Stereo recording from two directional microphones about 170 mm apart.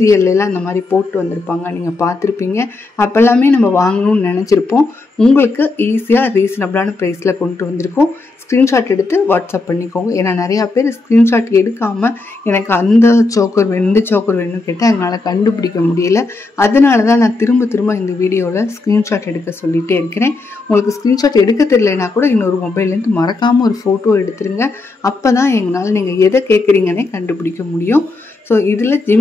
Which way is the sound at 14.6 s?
20° left (ahead or behind).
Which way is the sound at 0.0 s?
15° left (ahead or behind).